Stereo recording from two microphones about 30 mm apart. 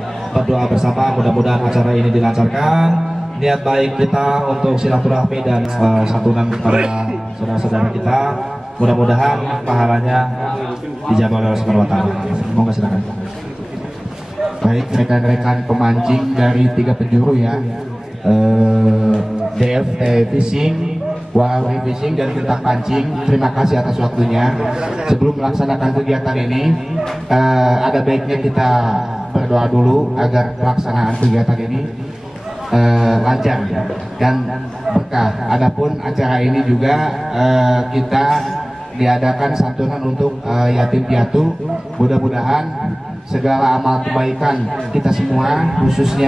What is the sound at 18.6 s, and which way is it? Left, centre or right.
Speech, right.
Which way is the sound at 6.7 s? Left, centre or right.
Right.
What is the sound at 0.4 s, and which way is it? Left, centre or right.
A man's voice, centre.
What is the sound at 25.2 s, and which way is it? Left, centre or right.
A man's voice, centre.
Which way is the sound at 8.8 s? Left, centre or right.
Centre.